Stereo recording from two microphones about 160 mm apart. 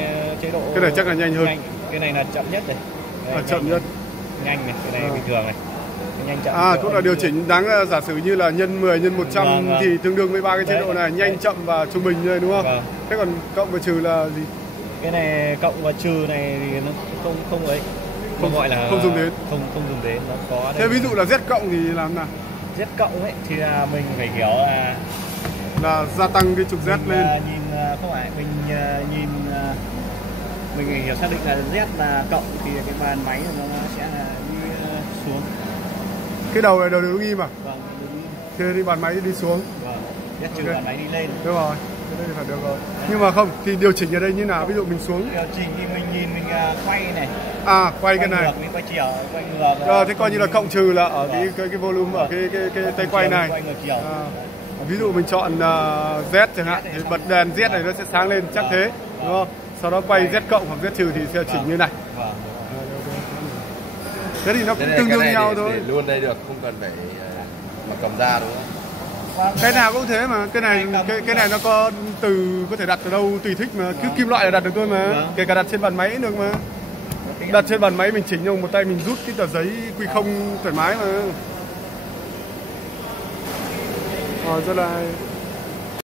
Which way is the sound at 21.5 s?
10° left (ahead or behind).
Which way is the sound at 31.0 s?
80° right.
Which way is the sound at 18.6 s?
55° right (ahead or behind).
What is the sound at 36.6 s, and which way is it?
Speech, 20° right (ahead or behind).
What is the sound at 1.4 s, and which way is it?
Speech, 55° right (ahead or behind).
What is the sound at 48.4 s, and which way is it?
Speech, 85° right.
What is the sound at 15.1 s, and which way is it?
Speech, 65° right (ahead or behind).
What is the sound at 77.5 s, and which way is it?
Speech, 10° right (ahead or behind).